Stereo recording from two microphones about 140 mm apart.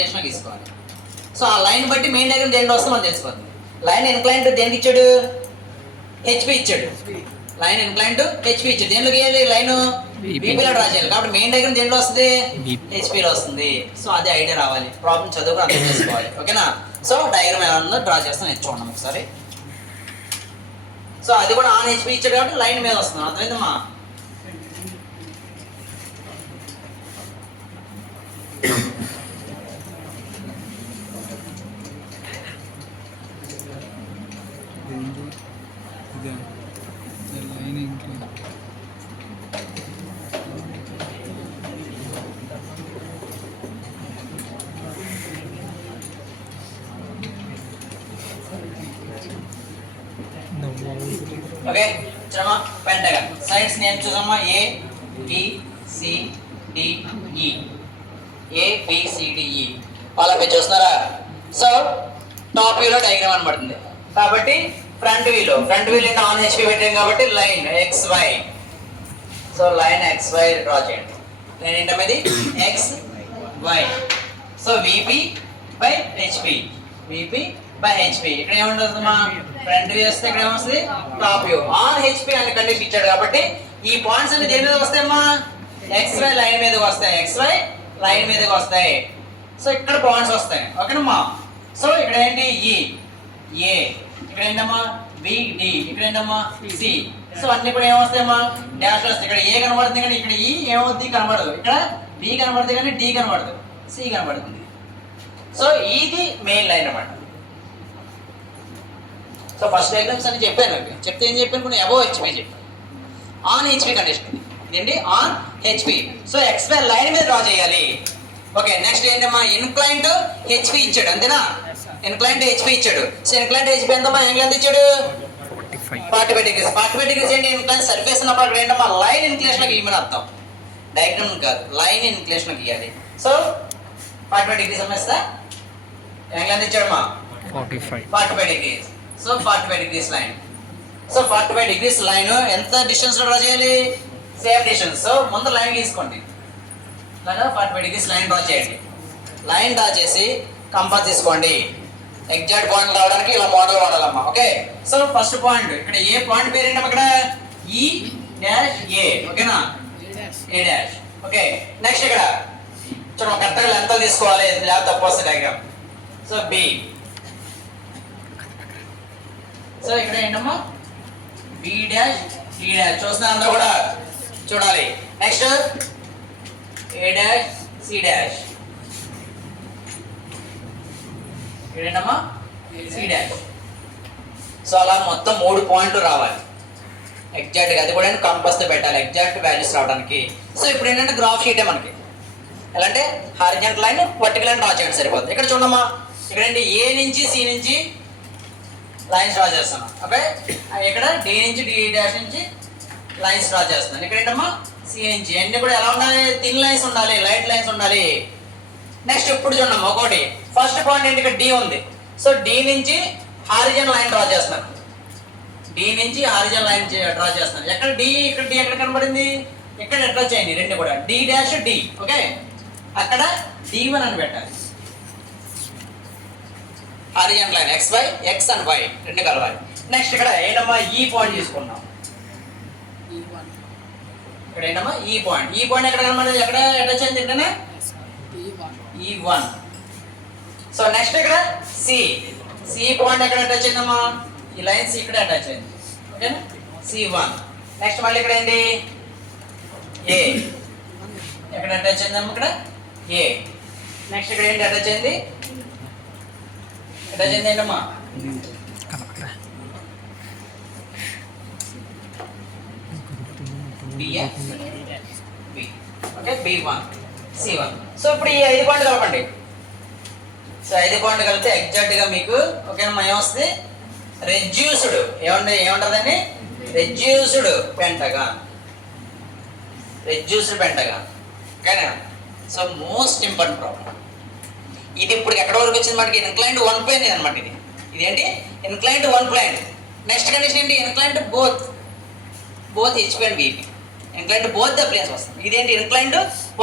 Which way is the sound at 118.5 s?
25° right (ahead or behind).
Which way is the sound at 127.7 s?
25° right (ahead or behind).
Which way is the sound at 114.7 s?
30° right (ahead or behind).